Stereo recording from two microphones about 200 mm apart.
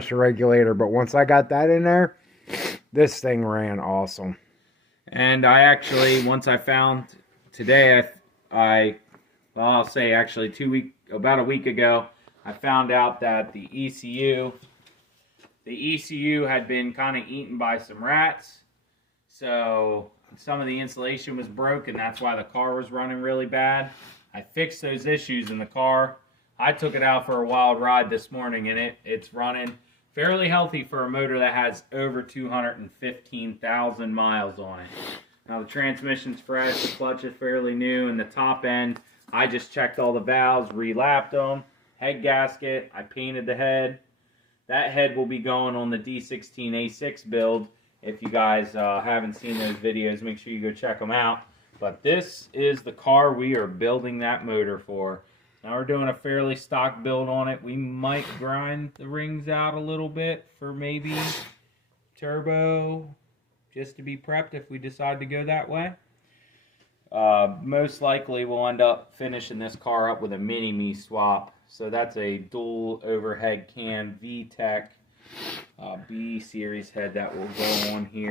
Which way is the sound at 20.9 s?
55° left (ahead or behind).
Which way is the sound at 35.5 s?
65° left (ahead or behind).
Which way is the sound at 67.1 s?
40° left (ahead or behind).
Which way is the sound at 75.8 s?
35° left (ahead or behind).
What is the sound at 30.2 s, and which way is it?
Speech, 55° left (ahead or behind).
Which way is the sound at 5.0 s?
65° left (ahead or behind).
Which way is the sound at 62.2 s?
45° left (ahead or behind).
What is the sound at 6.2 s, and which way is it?
Speech, 65° left (ahead or behind).